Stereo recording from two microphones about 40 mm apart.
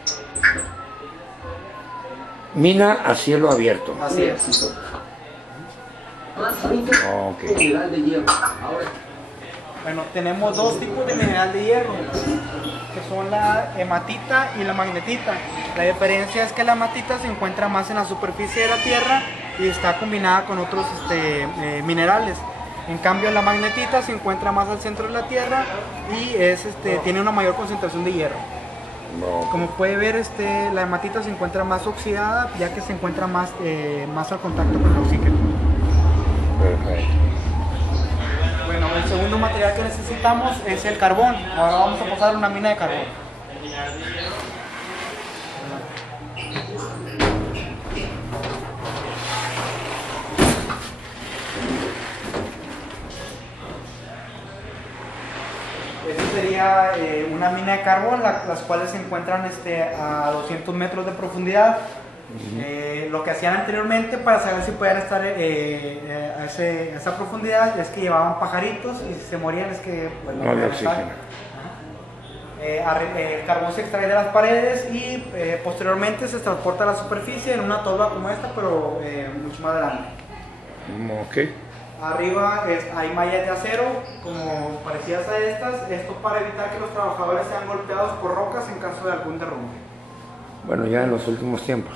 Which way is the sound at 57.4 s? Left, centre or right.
Left.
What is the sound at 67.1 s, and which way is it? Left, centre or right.
Speech, left.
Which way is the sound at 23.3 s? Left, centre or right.
Right.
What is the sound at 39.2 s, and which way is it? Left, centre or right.
Speech, right.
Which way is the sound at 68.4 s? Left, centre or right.
Left.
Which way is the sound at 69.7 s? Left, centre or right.
Left.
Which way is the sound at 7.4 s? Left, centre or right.
Right.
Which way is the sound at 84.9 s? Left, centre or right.
Right.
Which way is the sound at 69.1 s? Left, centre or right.
Left.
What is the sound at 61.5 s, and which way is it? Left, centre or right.
Speech, left.